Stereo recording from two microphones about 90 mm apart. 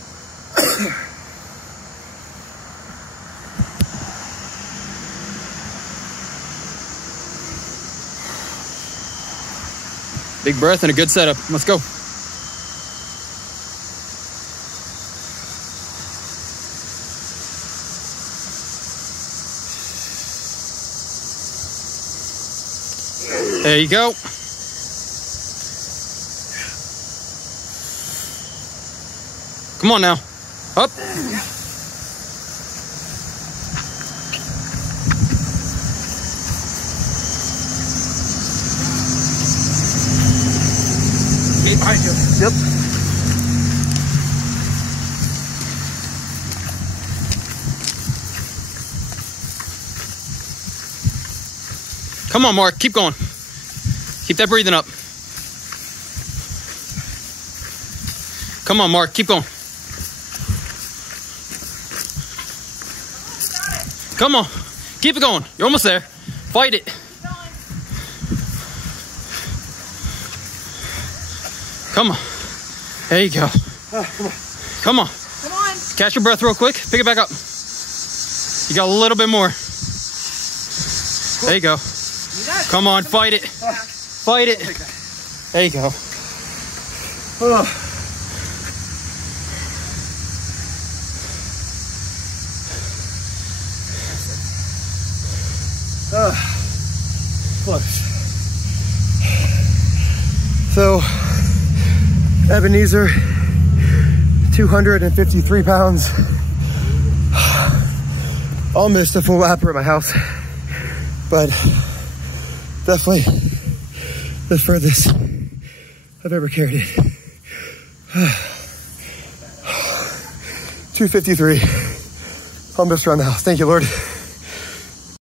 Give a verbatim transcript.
Big breath and a good setup. Let's go. There you go. Come on now. Up. Behind you. Yep. Come on, Mark. Keep going. Keep that breathing up. Come on, Mark. Keep going. Come on. Keep it going. You're almost there. Fight it. Come on. There you go. Uh, come on. Come on. Come on. Catch your breath real quick. Pick it back up. You got a little bit more. There you go. You come on. Fight it. Fight it. There you go. Oh. Uh, close. So, Ebenezer, two hundred fifty-three pounds. Almost a full lap at my house, but definitely the furthest I've ever carried it. two fifty-three, almost around the house. Thank you, Lord.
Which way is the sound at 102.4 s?
35° right (ahead or behind).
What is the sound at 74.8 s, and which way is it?
Speech, 15° left (ahead or behind).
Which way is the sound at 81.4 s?
25° left (ahead or behind).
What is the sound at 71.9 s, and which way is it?
Speech, 10° left (ahead or behind).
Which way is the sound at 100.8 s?
10° left (ahead or behind).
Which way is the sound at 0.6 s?
35° right (ahead or behind).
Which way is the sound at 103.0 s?
10° right (ahead or behind).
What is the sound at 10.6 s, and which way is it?
Speech, 15° right (ahead or behind).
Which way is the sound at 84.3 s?
30° left (ahead or behind).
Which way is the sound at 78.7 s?
15° left (ahead or behind).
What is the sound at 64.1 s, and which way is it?
Speech, centre (ahead or behind).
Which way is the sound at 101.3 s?
Centre (ahead or behind).